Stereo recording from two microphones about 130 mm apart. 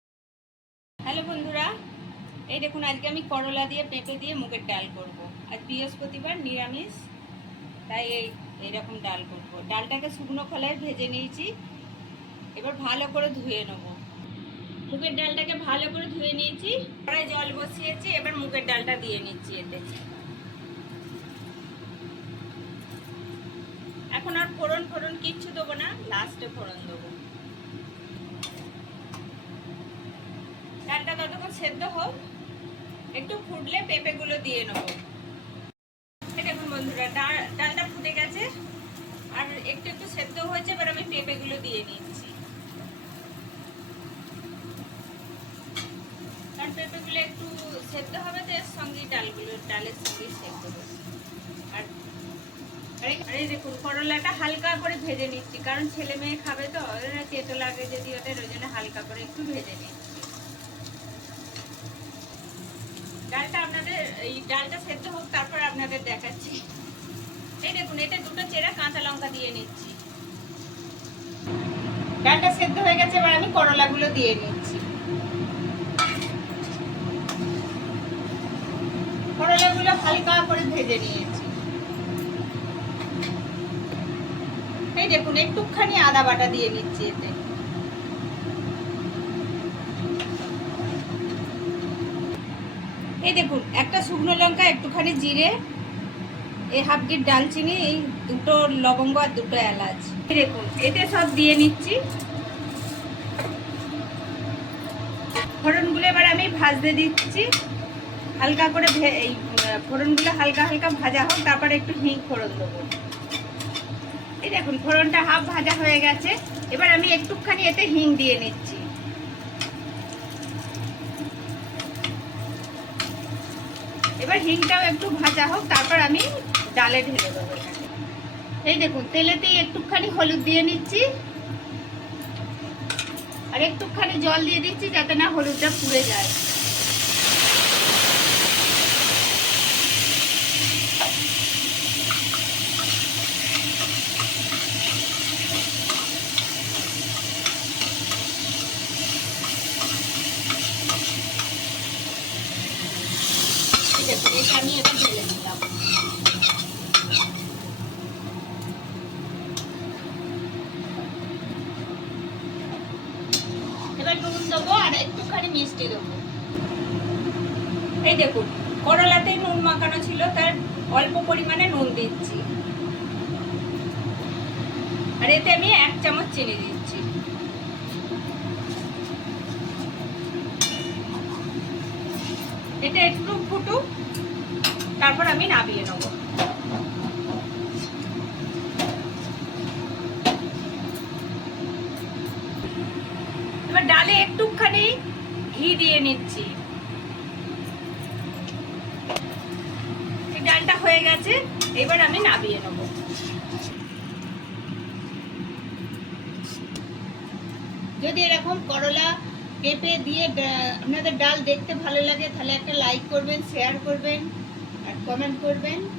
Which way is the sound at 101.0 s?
5° right (ahead or behind).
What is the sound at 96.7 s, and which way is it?
A woman's voice, 90° right.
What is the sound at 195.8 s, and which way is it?
A woman's voice, 35° right (ahead or behind).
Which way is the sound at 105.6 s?
10° right (ahead or behind).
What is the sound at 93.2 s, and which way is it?
A woman's voice, 90° right.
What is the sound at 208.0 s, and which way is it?
A woman's voice, 60° right (ahead or behind).